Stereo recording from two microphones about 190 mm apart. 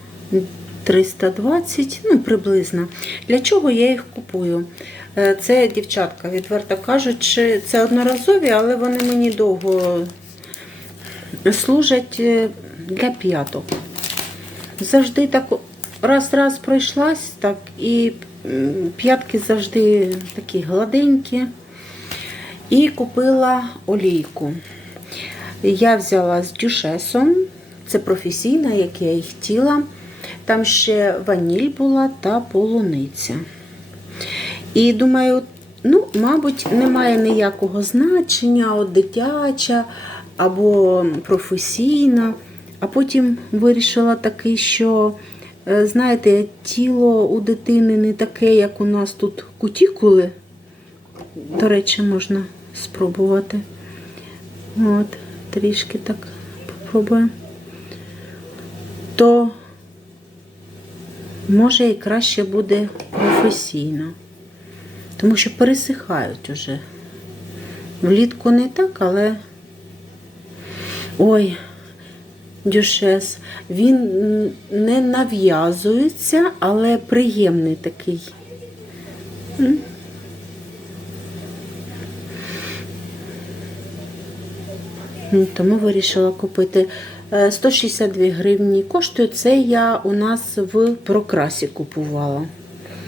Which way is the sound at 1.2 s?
5° left (ahead or behind).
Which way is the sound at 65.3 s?
70° right (ahead or behind).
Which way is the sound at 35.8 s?
5° left (ahead or behind).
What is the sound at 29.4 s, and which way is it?
A woman's voice, 5° left (ahead or behind).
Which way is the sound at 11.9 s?
5° right (ahead or behind).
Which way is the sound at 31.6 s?
Centre (ahead or behind).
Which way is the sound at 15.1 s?
10° right (ahead or behind).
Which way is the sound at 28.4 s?
20° left (ahead or behind).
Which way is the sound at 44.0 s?
Centre (ahead or behind).